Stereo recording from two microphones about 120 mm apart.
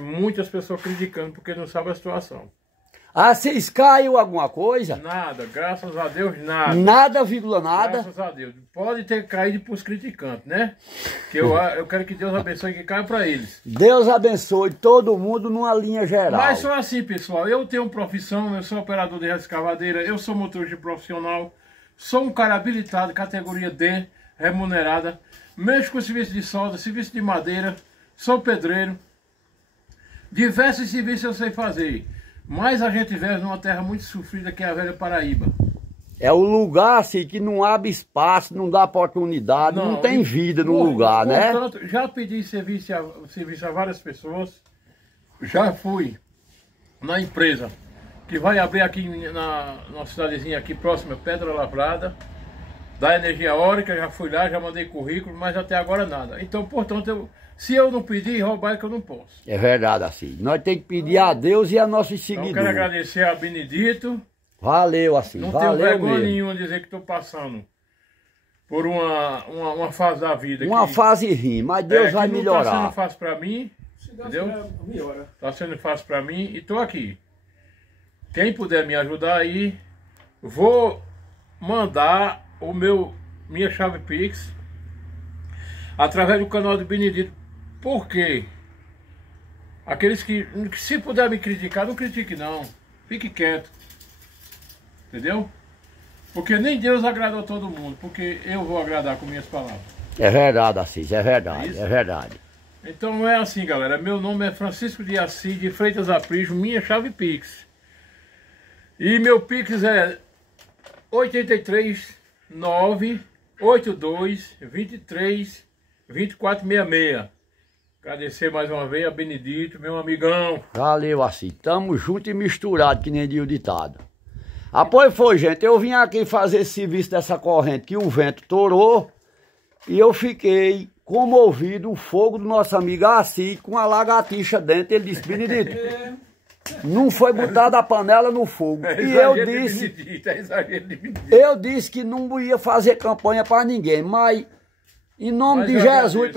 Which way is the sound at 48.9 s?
30° right (ahead or behind).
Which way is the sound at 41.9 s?
35° right (ahead or behind).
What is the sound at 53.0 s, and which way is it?
A man's voice, 30° right (ahead or behind).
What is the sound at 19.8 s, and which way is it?
Speech, 30° right (ahead or behind).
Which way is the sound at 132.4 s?
15° right (ahead or behind).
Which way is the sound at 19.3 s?
15° right (ahead or behind).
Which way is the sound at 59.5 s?
15° right (ahead or behind).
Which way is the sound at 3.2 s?
20° right (ahead or behind).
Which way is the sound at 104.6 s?
25° right (ahead or behind).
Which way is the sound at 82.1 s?
35° right (ahead or behind).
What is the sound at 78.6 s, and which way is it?
Speech, 30° right (ahead or behind).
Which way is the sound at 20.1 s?
20° right (ahead or behind).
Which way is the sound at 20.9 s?
25° right (ahead or behind).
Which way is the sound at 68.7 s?
25° right (ahead or behind).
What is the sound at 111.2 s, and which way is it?
Speech, 30° right (ahead or behind).